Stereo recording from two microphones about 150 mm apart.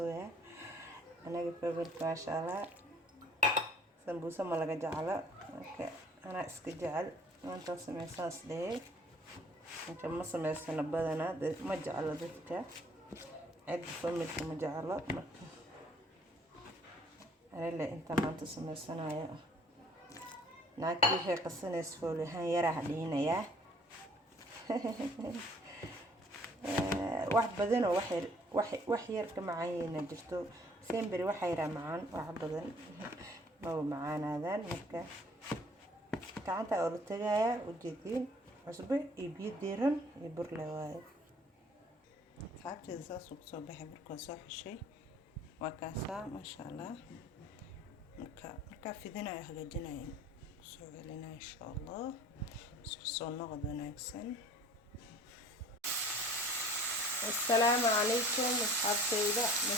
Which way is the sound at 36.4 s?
20° right (ahead or behind).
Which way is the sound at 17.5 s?
15° right (ahead or behind).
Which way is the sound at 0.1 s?
20° right (ahead or behind).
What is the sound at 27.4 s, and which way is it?
Dishes, 20° right (ahead or behind).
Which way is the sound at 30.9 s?
15° right (ahead or behind).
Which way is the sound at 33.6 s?
20° right (ahead or behind).